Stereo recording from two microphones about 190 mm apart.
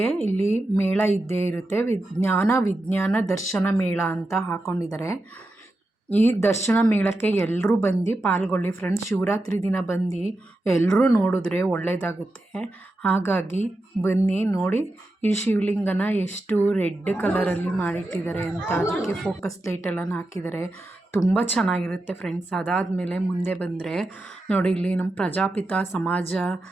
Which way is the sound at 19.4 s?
15° left (ahead or behind).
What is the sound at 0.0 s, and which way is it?
A woman's voice, 10° left (ahead or behind).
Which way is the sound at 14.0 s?
10° left (ahead or behind).